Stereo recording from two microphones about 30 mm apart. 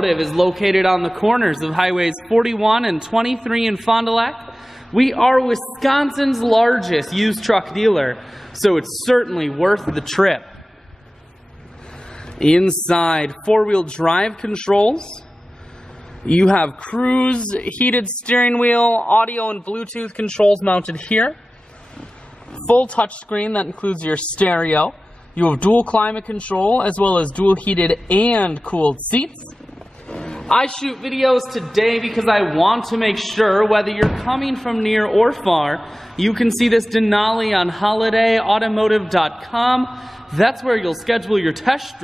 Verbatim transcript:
is located on the corners of highways forty-one and twenty-three in Fond du Lac. We are Wisconsin's largest used truck dealer, so it's certainly worth the trip. Inside, four-wheel drive controls. You have cruise, heated steering wheel, audio and Bluetooth controls mounted here. Full touchscreen that includes your stereo. You have dual climate control as well as dual heated and cooled seats. I shoot videos today because I want to make sure whether you're coming from near or far, you can see this Denali on holiday automotive dot com. That's where you'll schedule your test drive.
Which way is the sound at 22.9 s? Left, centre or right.
Left.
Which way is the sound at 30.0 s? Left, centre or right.
Left.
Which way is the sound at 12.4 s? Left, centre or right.
Left.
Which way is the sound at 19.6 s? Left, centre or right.
Left.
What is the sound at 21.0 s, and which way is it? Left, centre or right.
Speech, left.